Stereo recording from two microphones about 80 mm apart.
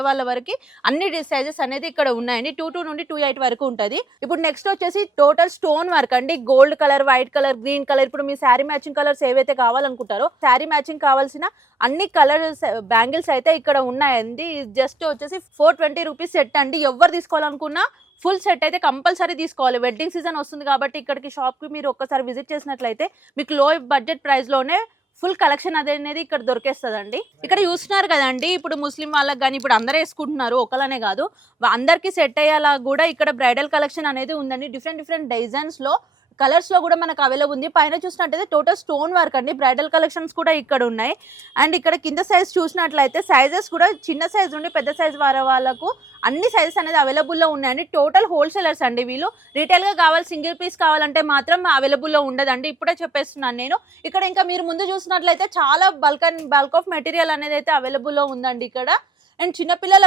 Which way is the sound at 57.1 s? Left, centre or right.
Centre.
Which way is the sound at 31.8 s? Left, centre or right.
Centre.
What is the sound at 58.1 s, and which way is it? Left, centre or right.
Speech, right.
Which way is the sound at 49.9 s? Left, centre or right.
Centre.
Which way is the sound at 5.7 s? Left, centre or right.
Right.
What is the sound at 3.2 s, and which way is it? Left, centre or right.
Speech, right.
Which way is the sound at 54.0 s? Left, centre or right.
Right.